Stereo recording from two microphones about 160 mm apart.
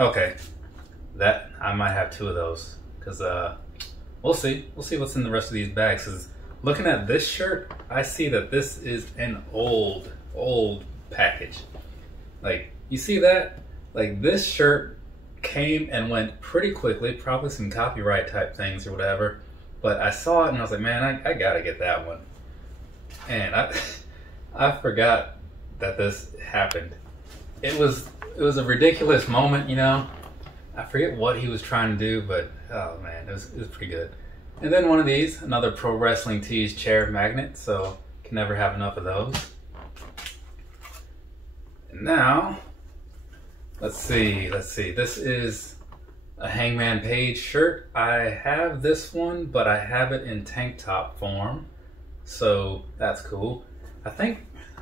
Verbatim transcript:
Okay, that I might have two of those because uh, we'll see. We'll see what's in the rest of these bags. Because looking at this shirt, I see that this is an old, old package. Like, you see that? Like, this shirt came and went pretty quickly, probably some copyright type things or whatever. But I saw it and I was like, man, I, I gotta get that one. And I, I forgot that this happened. It was, it was a ridiculous moment, you know. I forget what he was trying to do, but oh man, it was, it was pretty good. And then one of these, another Pro Wrestling Tees chair magnet, so can never have enough of those. And now, let's see, let's see. This is a Hangman Page shirt. I have this one, but I have it in tank top form, so that's cool. I think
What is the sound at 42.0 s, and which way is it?
Speech, 10° left (ahead or behind).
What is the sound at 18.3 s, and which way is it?
Speech, 15° left (ahead or behind).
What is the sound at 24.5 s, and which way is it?
Speech, 15° left (ahead or behind).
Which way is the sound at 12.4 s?
15° left (ahead or behind).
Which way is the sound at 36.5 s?
10° left (ahead or behind).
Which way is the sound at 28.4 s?
15° left (ahead or behind).